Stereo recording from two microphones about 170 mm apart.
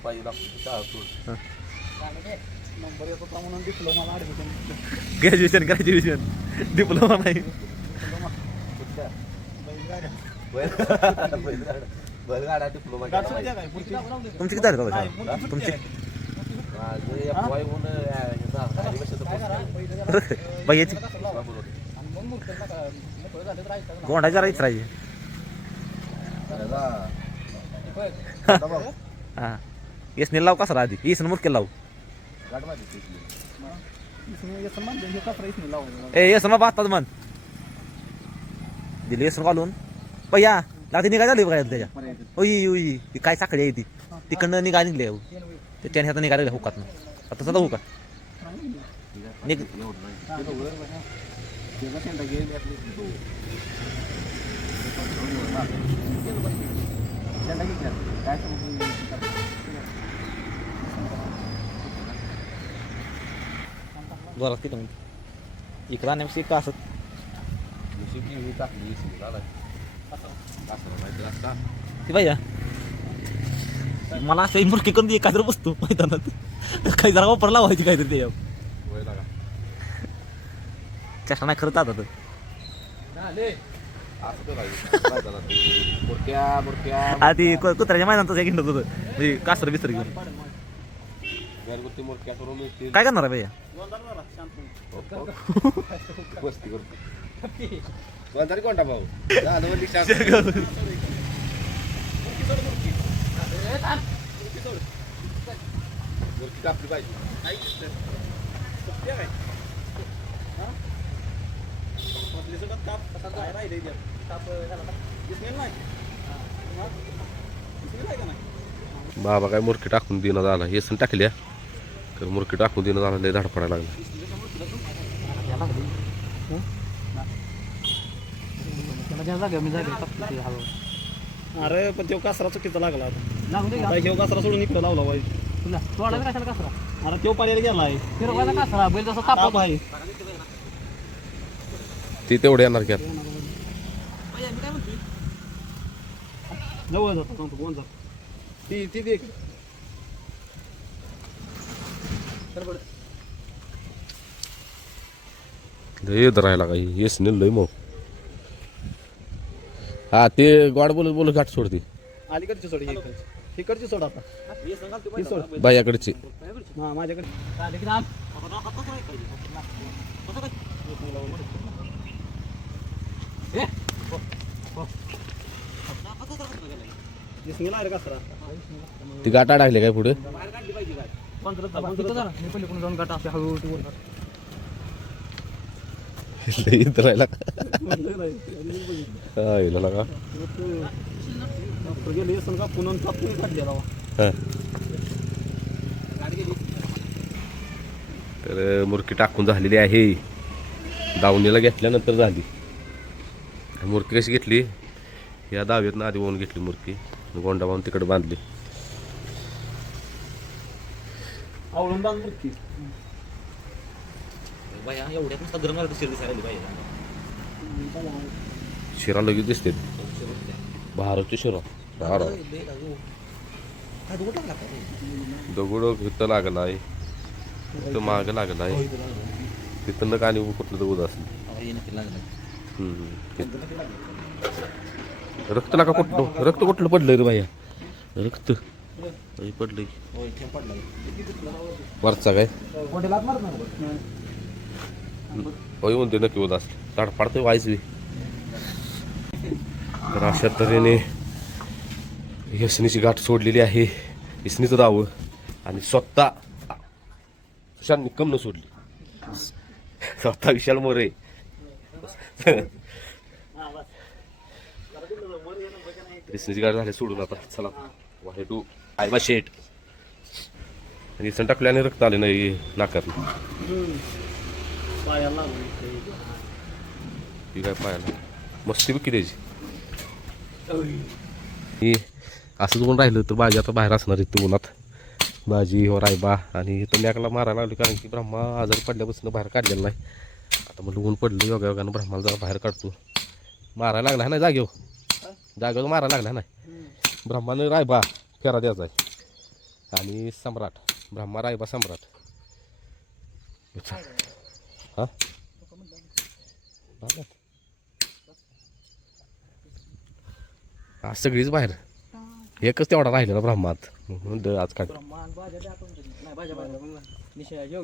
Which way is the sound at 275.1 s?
75° left (ahead or behind).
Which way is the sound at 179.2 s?
35° left (ahead or behind).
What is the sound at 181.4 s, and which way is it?
Speech, 30° left (ahead or behind).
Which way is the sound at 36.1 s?
10° left (ahead or behind).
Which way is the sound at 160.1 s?
35° left (ahead or behind).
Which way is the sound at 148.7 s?
65° left (ahead or behind).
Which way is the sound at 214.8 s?
75° left (ahead or behind).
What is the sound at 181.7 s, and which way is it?
Speech, 25° left (ahead or behind).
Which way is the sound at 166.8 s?
60° left (ahead or behind).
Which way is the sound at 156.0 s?
15° left (ahead or behind).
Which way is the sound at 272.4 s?
15° left (ahead or behind).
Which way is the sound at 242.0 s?
50° left (ahead or behind).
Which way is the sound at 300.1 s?
40° left (ahead or behind).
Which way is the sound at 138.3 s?
5° left (ahead or behind).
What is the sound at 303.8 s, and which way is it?
Speech, 10° left (ahead or behind).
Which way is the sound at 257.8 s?
25° left (ahead or behind).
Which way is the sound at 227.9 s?
Centre (ahead or behind).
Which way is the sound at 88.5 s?
Centre (ahead or behind).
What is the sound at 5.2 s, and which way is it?
Speech, 10° left (ahead or behind).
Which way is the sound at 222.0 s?
25° left (ahead or behind).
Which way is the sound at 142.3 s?
25° left (ahead or behind).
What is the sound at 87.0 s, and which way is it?
Speech, 10° left (ahead or behind).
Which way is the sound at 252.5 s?
20° left (ahead or behind).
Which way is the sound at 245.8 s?
Centre (ahead or behind).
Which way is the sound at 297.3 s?
30° left (ahead or behind).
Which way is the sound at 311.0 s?
20° left (ahead or behind).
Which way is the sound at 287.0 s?
10° left (ahead or behind).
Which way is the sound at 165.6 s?
35° left (ahead or behind).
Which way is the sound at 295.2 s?
20° left (ahead or behind).